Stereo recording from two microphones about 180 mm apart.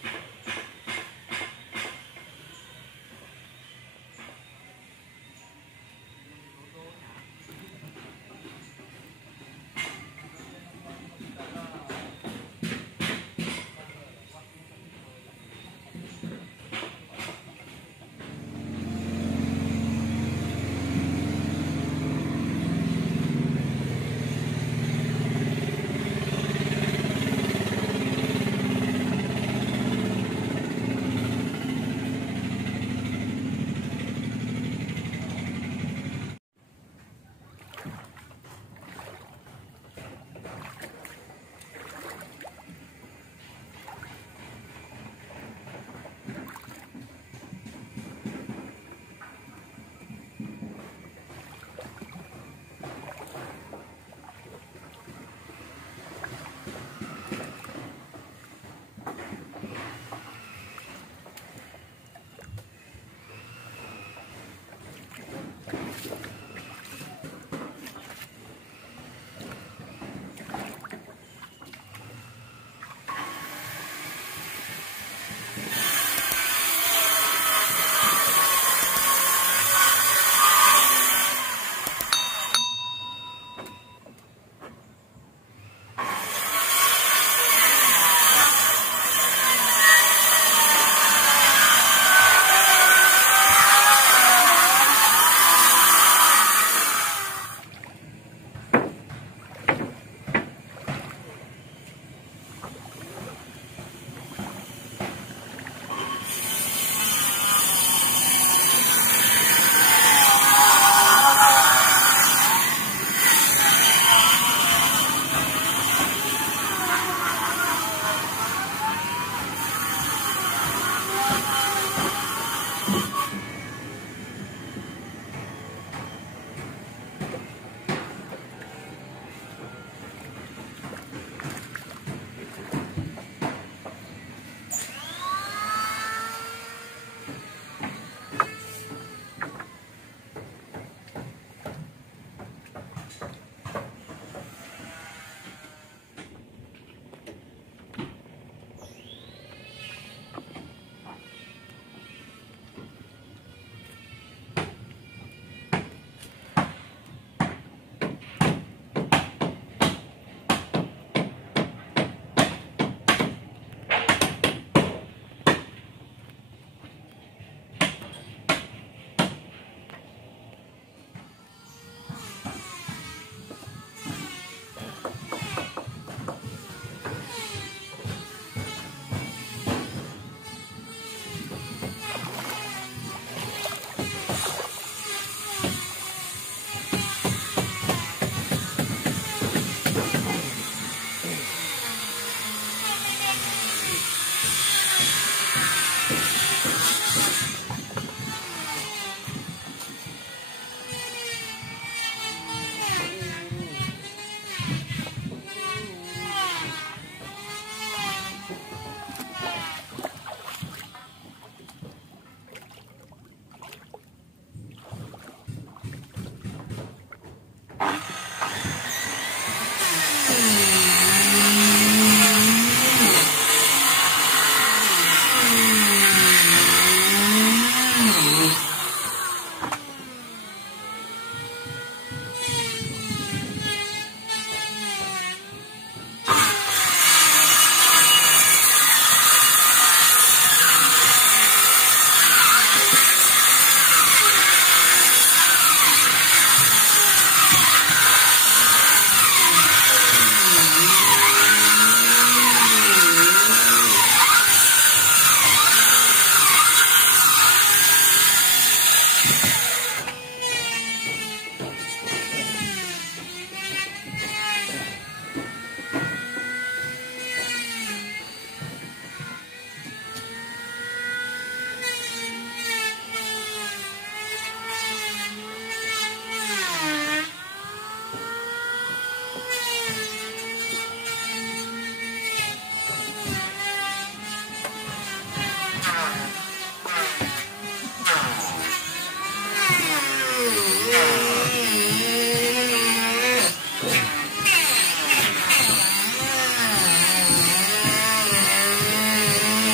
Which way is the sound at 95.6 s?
Centre (ahead or behind).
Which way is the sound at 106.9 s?
40° left (ahead or behind).